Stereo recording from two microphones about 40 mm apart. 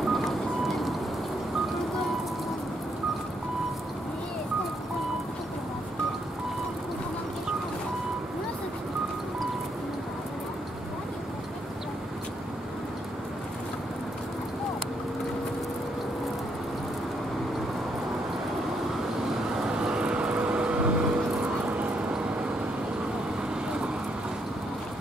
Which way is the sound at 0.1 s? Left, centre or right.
Centre.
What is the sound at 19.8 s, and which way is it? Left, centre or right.
Vehicle, right.